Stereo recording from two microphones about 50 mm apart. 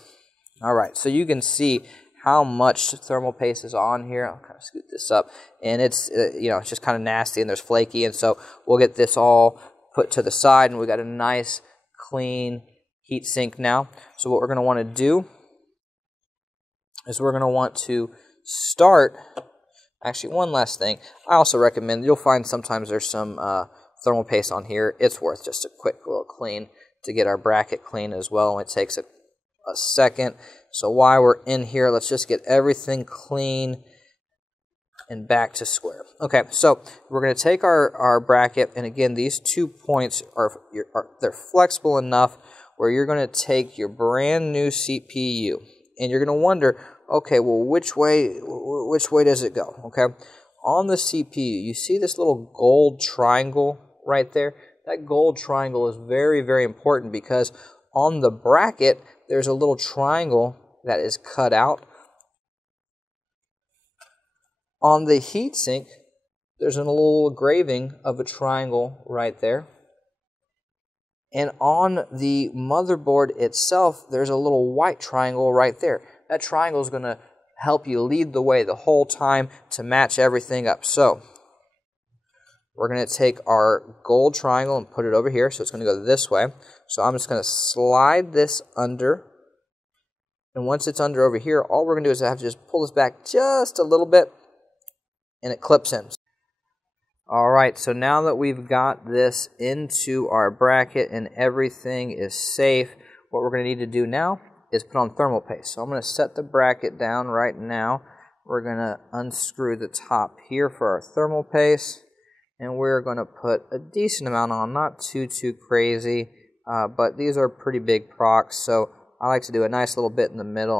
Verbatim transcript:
All right, so you can see how much thermal paste is on here. I'll kind of scoot this up, and it's uh, you know, it's just kind of nasty and there's flaky, and so we'll get this all put to the side, and we got a nice clean heat sink now. So what we're going to want to do is we're going to want to start. Actually, one last thing. I also recommend, you'll find sometimes there's some uh, thermal paste on here. It's worth just a quick little clean to get our bracket clean as well. It takes a a second. So while we're in here, let's just get everything clean and back to square. Okay, so we're going to take our, our bracket, and again, these two points are, are they're flexible enough where you're going to take your brand new C P U, and you're going to wonder, okay, well, which way which way does it go? Okay, on the C P U, you see this little gold triangle right there? That gold triangle is very, very important, because on the bracket, there's a little triangle that is cut out. On the heatsink, there's a little engraving of a triangle right there. And on the motherboard itself, there's a little white triangle right there. That triangle is going to help you lead the way the whole time to match everything up. So we're going to take our gold triangle and put it over here. So it's going to go this way. So I'm just going to slide this under. And once it's under over here, all we're going to do is I have to just pull this back just a little bit, and it clips in. Alright, so now that we've got this into our bracket and everything is safe, what we're going to need to do now is put on thermal paste. So I'm going to set the bracket down right now. We're going to unscrew the top here for our thermal paste, and we're going to put a decent amount on, not too, too crazy, uh, but these are pretty big procs, so I like to do a nice little bit in the middle.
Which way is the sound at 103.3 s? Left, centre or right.
Left.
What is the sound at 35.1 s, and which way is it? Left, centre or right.
Speech, centre.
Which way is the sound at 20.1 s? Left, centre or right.
Centre.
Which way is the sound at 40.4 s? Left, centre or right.
Centre.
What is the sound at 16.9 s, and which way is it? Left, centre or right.
Speech, centre.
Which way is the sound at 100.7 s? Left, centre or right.
Centre.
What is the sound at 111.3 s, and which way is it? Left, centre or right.
Speech, centre.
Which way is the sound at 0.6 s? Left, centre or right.
Left.